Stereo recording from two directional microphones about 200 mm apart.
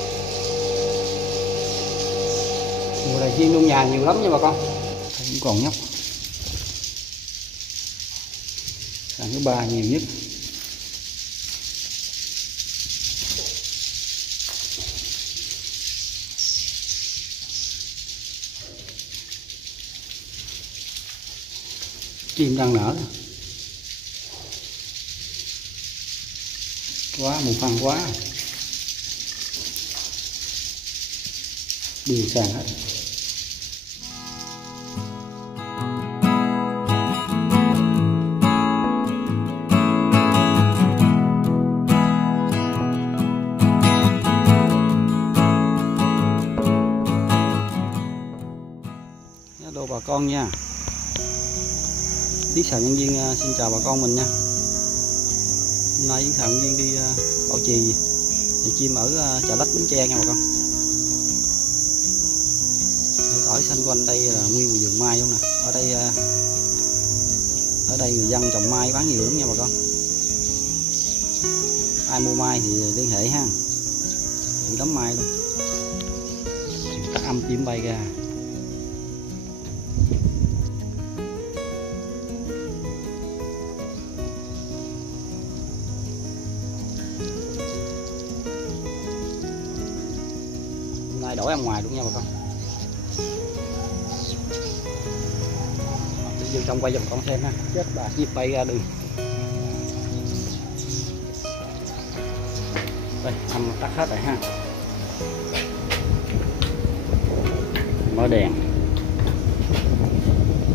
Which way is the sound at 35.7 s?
Centre (ahead or behind).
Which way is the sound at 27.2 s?
10° right (ahead or behind).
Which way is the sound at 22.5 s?
20° right (ahead or behind).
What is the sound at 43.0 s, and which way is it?
Music, 5° right (ahead or behind).